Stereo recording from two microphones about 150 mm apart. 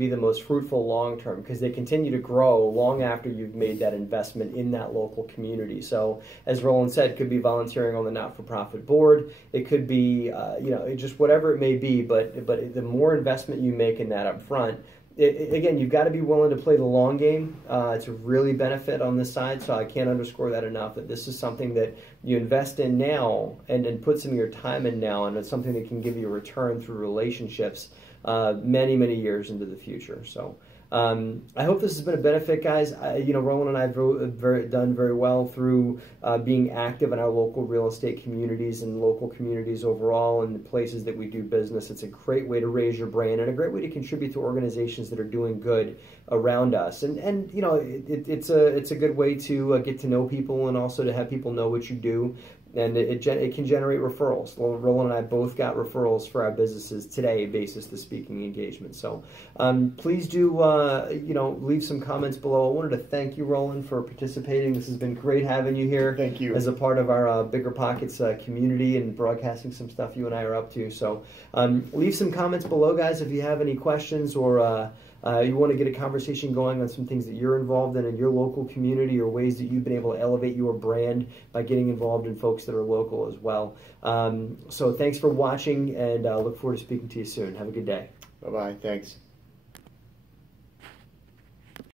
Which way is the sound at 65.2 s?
20° left (ahead or behind).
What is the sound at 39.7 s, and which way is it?
Speech, 20° left (ahead or behind).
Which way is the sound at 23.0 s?
20° left (ahead or behind).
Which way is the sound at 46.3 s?
20° left (ahead or behind).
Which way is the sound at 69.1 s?
20° left (ahead or behind).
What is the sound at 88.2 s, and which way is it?
Speech, 10° right (ahead or behind).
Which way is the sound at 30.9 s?
20° left (ahead or behind).